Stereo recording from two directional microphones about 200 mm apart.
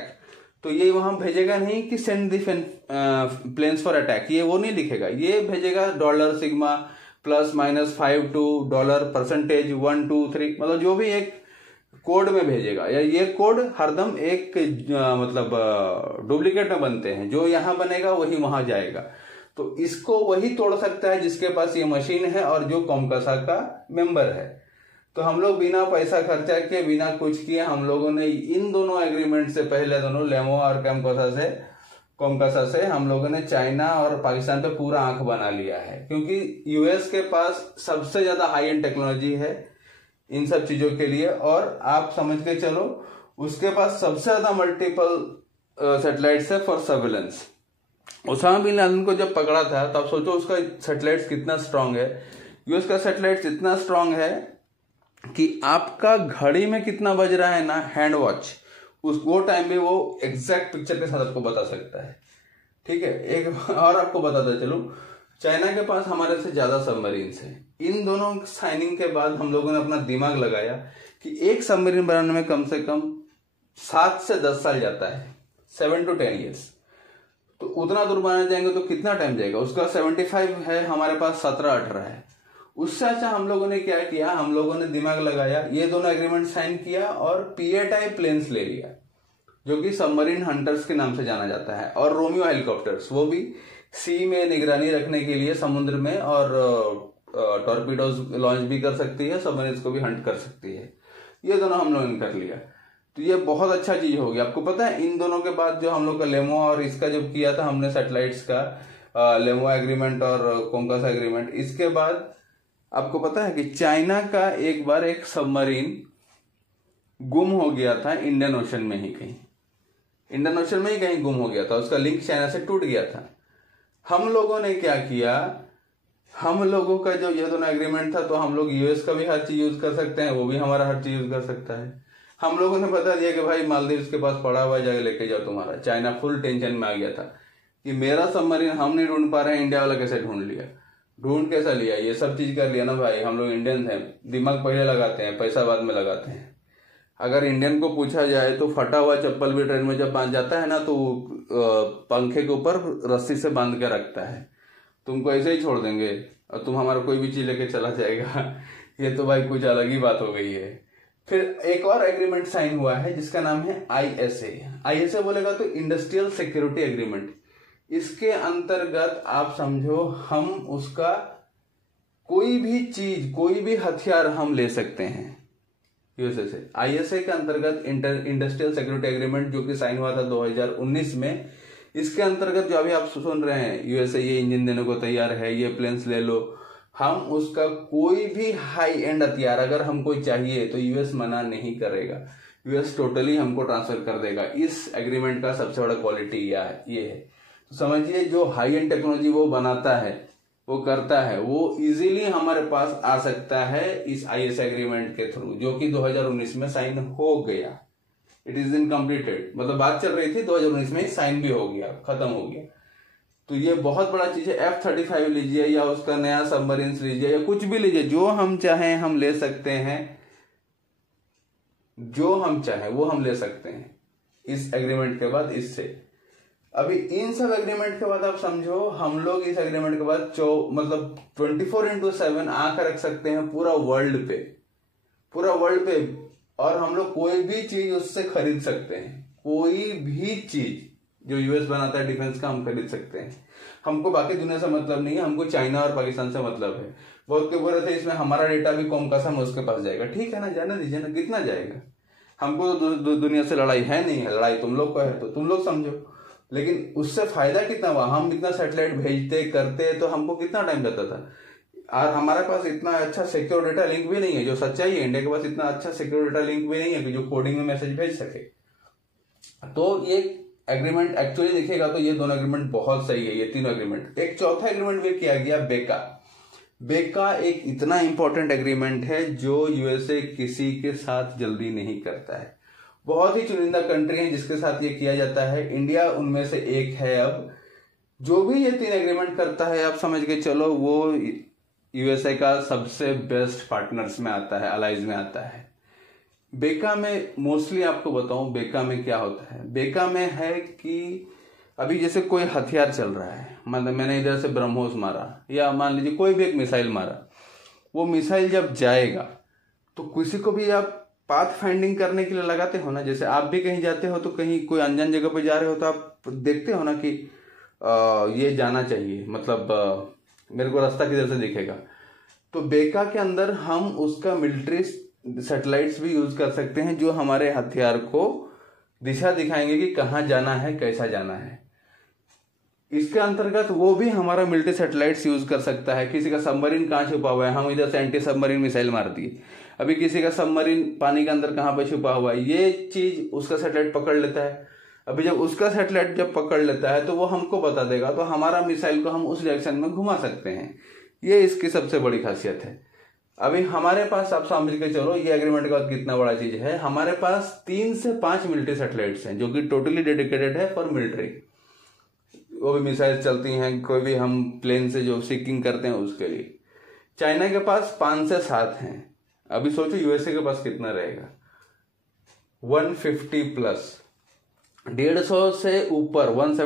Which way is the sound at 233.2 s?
15° left (ahead or behind).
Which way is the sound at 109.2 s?
30° left (ahead or behind).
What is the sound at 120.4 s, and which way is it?
A man's voice, 20° left (ahead or behind).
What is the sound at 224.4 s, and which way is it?
Speech, 15° left (ahead or behind).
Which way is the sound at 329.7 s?
5° left (ahead or behind).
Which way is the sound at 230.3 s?
20° left (ahead or behind).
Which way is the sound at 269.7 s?
25° left (ahead or behind).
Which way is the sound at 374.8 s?
10° left (ahead or behind).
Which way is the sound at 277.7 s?
15° left (ahead or behind).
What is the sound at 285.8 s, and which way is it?
Speech, 20° left (ahead or behind).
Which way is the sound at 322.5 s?
10° left (ahead or behind).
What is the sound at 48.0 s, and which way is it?
A man's voice, 10° left (ahead or behind).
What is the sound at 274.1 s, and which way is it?
A man's voice, 30° left (ahead or behind).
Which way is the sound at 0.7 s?
10° left (ahead or behind).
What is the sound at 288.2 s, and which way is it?
Speech, 20° left (ahead or behind).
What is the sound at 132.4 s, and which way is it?
A man's voice, 25° left (ahead or behind).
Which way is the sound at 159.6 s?
25° left (ahead or behind).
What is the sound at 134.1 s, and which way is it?
A man's voice, 25° left (ahead or behind).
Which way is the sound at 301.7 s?
10° left (ahead or behind).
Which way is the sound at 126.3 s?
15° left (ahead or behind).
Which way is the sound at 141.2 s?
20° left (ahead or behind).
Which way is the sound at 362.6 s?
15° left (ahead or behind).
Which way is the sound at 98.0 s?
20° left (ahead or behind).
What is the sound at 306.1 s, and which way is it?
A man's voice, 10° left (ahead or behind).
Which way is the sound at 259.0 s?
15° left (ahead or behind).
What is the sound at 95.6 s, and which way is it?
A man's voice, 20° left (ahead or behind).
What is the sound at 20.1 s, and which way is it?
A man's voice, 25° left (ahead or behind).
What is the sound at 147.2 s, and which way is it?
A man's voice, 15° left (ahead or behind).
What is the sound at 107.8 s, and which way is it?
Speech, centre (ahead or behind).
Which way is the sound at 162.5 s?
20° left (ahead or behind).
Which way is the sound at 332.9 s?
10° left (ahead or behind).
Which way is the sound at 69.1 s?
30° left (ahead or behind).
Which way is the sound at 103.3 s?
20° left (ahead or behind).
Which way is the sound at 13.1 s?
10° left (ahead or behind).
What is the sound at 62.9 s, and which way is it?
A man's voice, 30° left (ahead or behind).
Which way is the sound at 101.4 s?
25° left (ahead or behind).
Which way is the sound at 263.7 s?
20° left (ahead or behind).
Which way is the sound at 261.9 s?
20° left (ahead or behind).